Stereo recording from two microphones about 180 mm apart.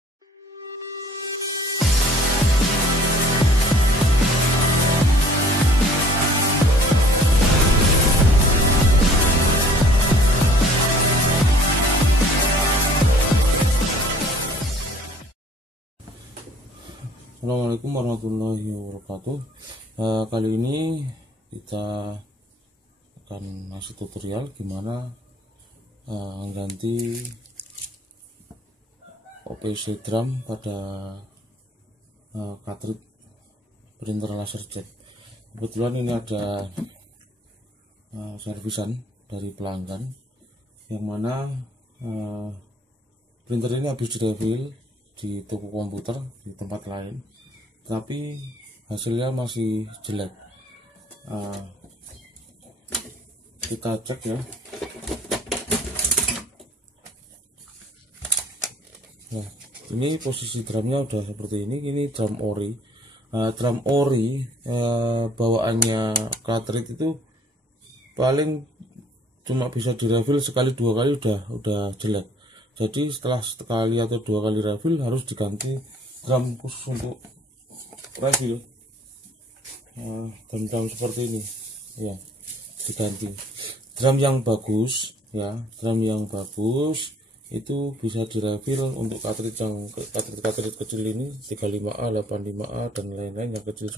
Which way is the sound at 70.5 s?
25° right (ahead or behind).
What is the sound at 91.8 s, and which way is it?
Speech, 50° right (ahead or behind).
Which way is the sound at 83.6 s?
25° right (ahead or behind).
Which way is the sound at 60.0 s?
30° right (ahead or behind).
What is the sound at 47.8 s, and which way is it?
Speech, 25° right (ahead or behind).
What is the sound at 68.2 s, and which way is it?
Speech, 20° right (ahead or behind).